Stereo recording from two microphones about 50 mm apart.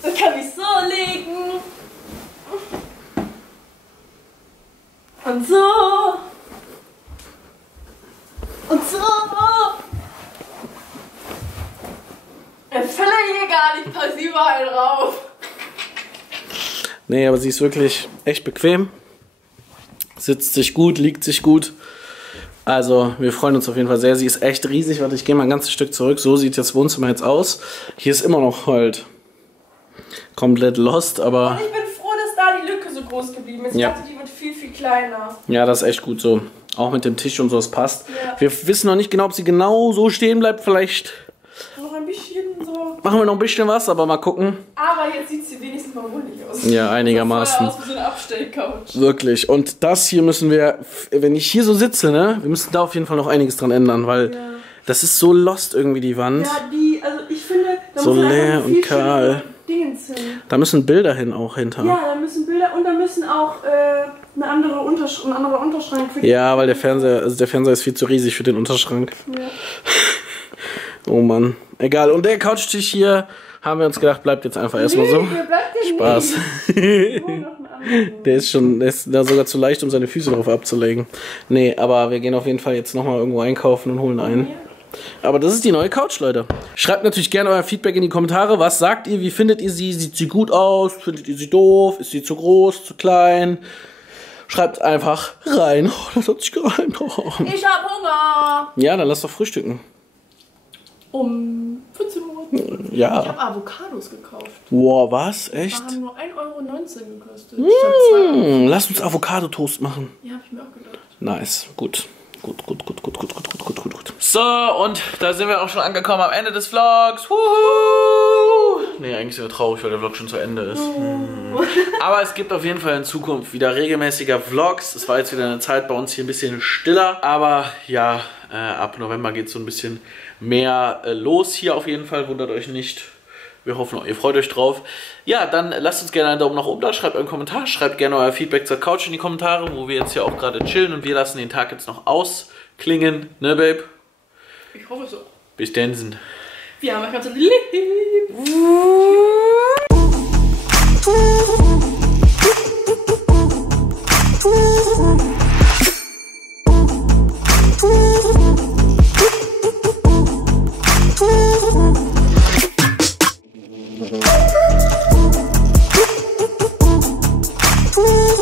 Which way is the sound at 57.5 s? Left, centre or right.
Right.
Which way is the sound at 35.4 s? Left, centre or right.
Centre.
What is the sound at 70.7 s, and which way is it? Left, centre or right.
Speech, centre.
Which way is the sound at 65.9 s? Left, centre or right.
Centre.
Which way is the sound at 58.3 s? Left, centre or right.
Centre.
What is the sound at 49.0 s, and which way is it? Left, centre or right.
Speech, centre.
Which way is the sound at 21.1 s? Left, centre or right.
Centre.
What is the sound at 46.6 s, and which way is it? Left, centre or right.
Speech, centre.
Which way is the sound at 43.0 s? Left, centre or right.
Centre.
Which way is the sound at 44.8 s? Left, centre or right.
Centre.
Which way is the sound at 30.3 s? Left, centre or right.
Centre.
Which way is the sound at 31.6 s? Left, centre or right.
Centre.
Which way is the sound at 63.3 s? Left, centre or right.
Right.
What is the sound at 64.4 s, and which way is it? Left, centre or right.
A woman's voice, right.